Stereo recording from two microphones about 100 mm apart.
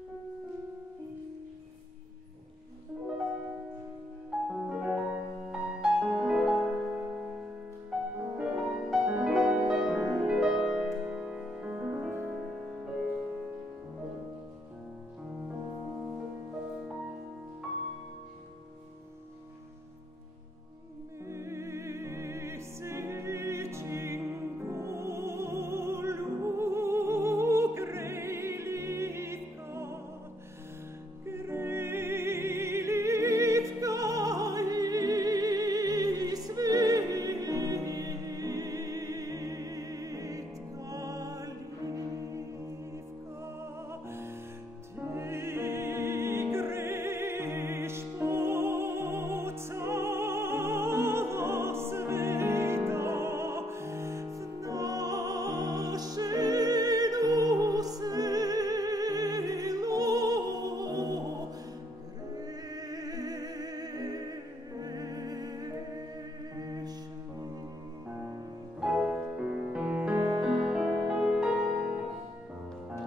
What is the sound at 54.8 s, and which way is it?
Music, 35° right (ahead or behind).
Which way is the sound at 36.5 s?
35° right (ahead or behind).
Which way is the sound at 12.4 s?
10° right (ahead or behind).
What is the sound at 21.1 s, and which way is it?
Music, 30° right (ahead or behind).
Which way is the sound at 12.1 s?
25° right (ahead or behind).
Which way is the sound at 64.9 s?
40° right (ahead or behind).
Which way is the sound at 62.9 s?
40° right (ahead or behind).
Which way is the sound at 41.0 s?
35° right (ahead or behind).